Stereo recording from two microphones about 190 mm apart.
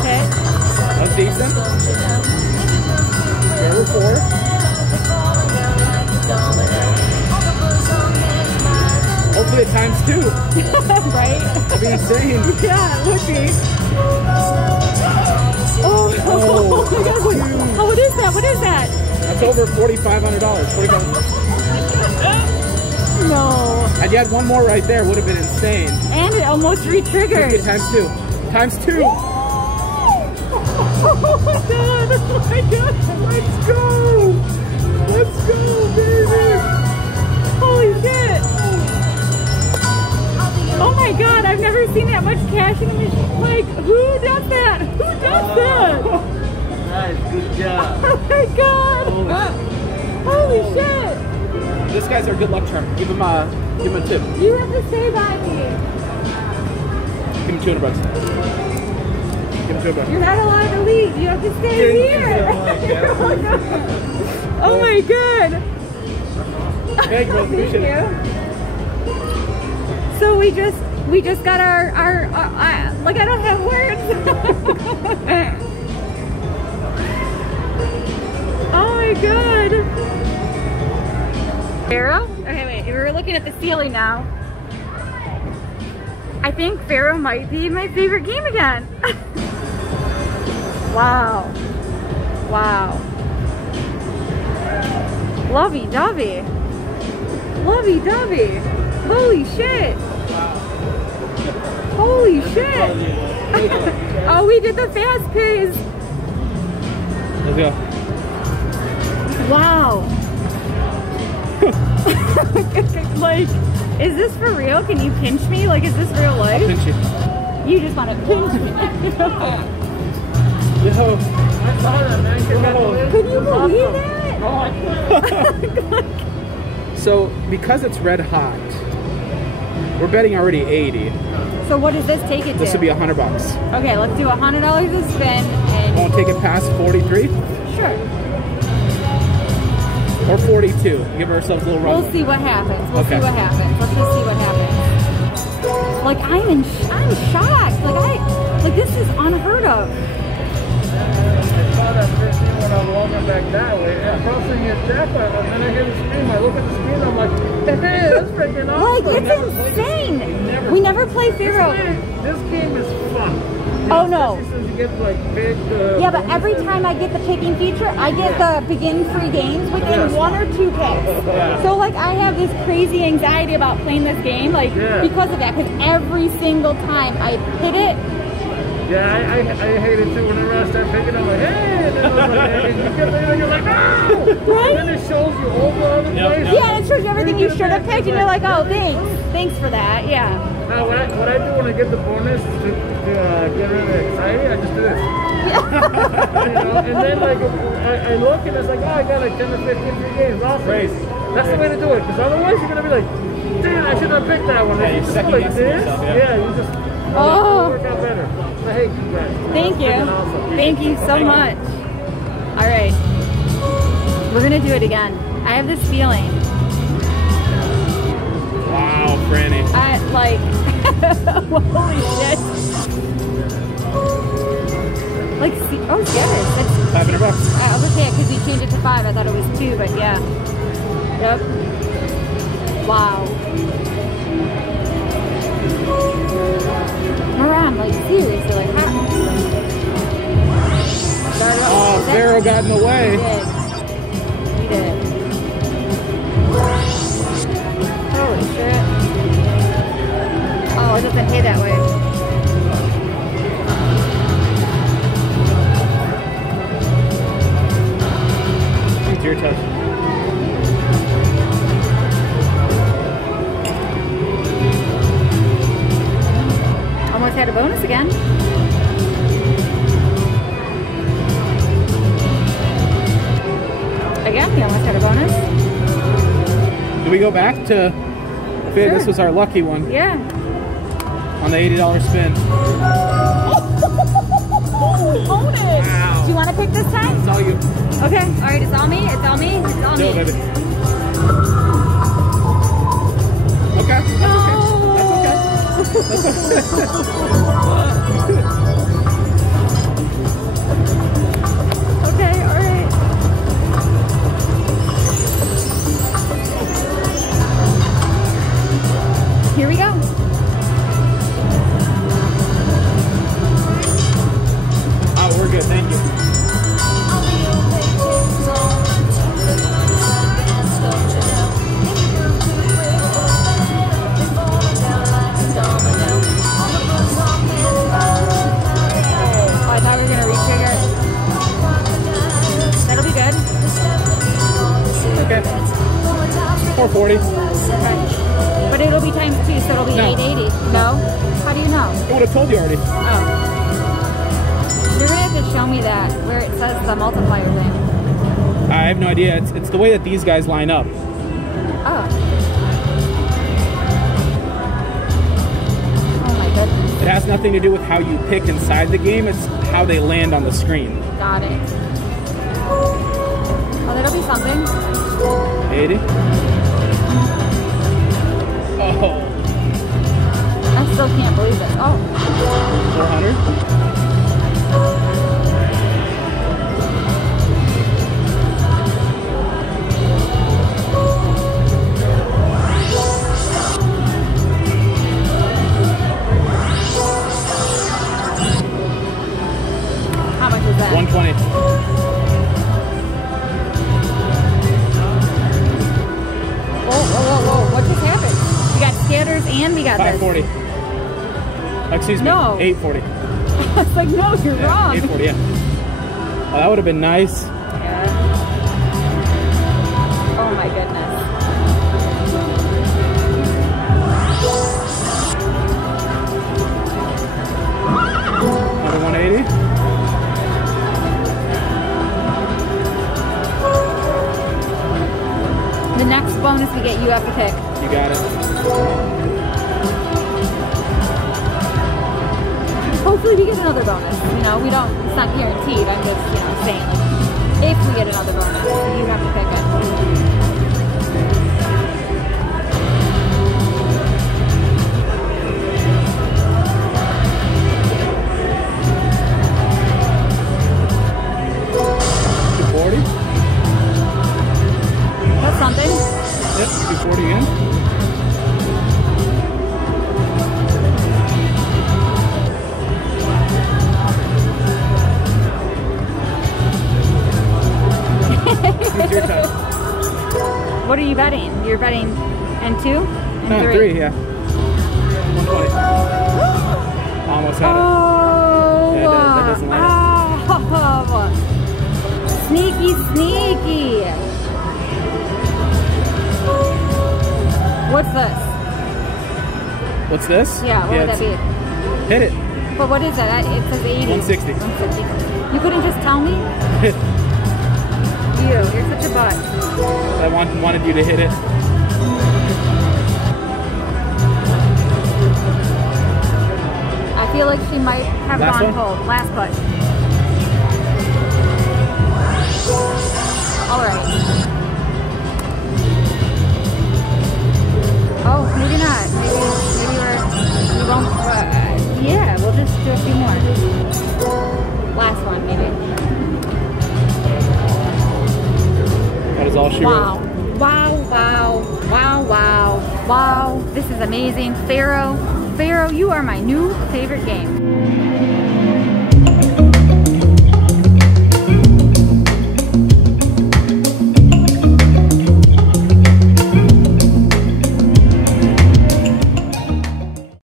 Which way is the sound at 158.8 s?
20° left (ahead or behind).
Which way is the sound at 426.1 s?
30° left (ahead or behind).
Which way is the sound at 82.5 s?
45° left (ahead or behind).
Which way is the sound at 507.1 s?
25° left (ahead or behind).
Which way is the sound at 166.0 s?
15° right (ahead or behind).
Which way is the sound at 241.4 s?
25° left (ahead or behind).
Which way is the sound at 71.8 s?
50° left (ahead or behind).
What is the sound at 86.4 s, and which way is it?
Speech, 10° left (ahead or behind).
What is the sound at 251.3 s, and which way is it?
Speech, 40° left (ahead or behind).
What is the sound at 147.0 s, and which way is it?
Music, 30° left (ahead or behind).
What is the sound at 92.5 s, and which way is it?
A woman's voice, 20° left (ahead or behind).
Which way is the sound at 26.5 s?
40° left (ahead or behind).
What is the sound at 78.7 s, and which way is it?
Music, 45° left (ahead or behind).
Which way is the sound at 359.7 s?
50° right (ahead or behind).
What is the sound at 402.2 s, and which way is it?
Speech, 35° left (ahead or behind).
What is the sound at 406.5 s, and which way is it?
Speech, 45° right (ahead or behind).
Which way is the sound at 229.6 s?
35° left (ahead or behind).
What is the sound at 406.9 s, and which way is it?
Speech, 45° right (ahead or behind).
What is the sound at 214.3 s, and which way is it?
Speech, 30° left (ahead or behind).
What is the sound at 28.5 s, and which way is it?
Speech, 50° right (ahead or behind).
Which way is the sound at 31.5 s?
45° left (ahead or behind).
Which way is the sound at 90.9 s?
15° left (ahead or behind).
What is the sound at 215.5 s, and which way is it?
Speech, 35° left (ahead or behind).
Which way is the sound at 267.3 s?
35° left (ahead or behind).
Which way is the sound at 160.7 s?
25° left (ahead or behind).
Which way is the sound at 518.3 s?
25° left (ahead or behind).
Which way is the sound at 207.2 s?
30° left (ahead or behind).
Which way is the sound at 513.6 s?
25° left (ahead or behind).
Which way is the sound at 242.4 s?
45° right (ahead or behind).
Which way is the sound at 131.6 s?
30° left (ahead or behind).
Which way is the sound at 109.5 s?
40° left (ahead or behind).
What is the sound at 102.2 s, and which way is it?
Speech, 50° left (ahead or behind).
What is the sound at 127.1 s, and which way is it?
Speech, 50° right (ahead or behind).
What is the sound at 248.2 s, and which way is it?
Music, 25° left (ahead or behind).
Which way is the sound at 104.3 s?
60° left (ahead or behind).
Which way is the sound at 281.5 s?
45° right (ahead or behind).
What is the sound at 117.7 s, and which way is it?
Speech, 30° left (ahead or behind).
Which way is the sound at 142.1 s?
30° left (ahead or behind).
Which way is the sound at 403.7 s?
30° left (ahead or behind).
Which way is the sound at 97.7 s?
55° left (ahead or behind).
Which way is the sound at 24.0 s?
55° right (ahead or behind).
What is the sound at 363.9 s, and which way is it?
Speech, 25° left (ahead or behind).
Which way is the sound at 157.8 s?
55° right (ahead or behind).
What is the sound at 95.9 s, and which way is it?
Speech, 5° left (ahead or behind).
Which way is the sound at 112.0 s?
45° left (ahead or behind).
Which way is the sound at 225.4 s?
30° left (ahead or behind).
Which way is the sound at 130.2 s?
50° right (ahead or behind).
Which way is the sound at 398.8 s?
40° left (ahead or behind).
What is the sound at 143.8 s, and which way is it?
Music, 25° left (ahead or behind).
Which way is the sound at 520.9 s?
25° left (ahead or behind).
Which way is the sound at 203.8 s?
60° right (ahead or behind).